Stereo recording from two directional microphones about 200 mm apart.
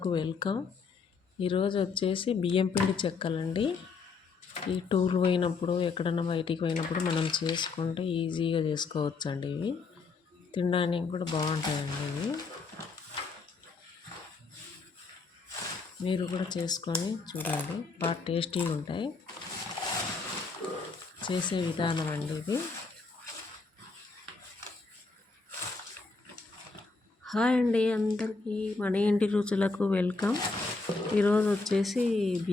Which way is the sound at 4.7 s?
25° left (ahead or behind).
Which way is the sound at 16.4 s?
20° left (ahead or behind).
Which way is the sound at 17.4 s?
10° left (ahead or behind).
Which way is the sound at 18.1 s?
25° left (ahead or behind).